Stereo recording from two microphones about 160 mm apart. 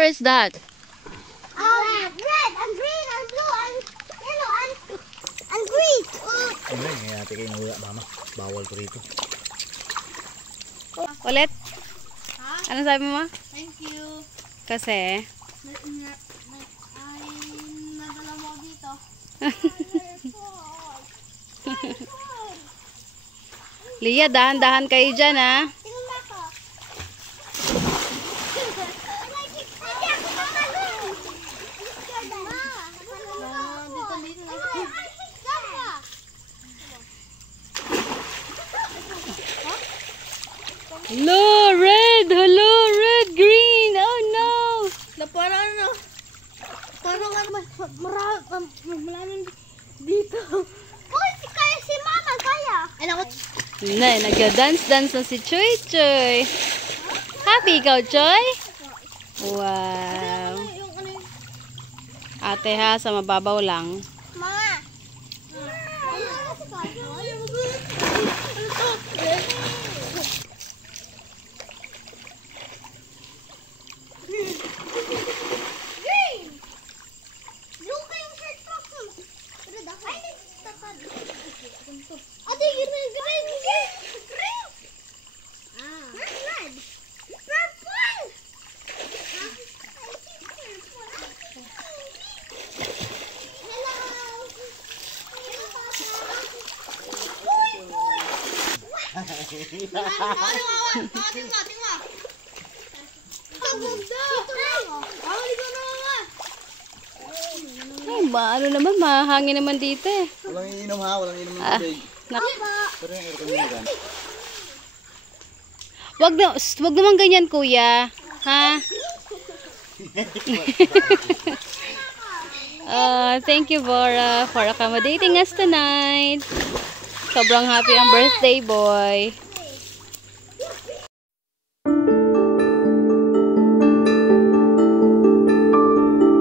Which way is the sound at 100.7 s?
90° left.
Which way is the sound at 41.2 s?
Centre (ahead or behind).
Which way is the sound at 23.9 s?
Centre (ahead or behind).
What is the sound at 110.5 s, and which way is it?
Speech, 20° right (ahead or behind).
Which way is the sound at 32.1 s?
5° left (ahead or behind).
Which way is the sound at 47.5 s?
20° left (ahead or behind).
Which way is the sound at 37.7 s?
15° left (ahead or behind).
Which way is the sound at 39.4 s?
90° left.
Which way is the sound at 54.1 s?
75° left (ahead or behind).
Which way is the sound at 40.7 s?
65° left (ahead or behind).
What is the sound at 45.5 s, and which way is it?
Splash, 75° left (ahead or behind).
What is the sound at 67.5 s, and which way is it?
Children playing, 70° left (ahead or behind).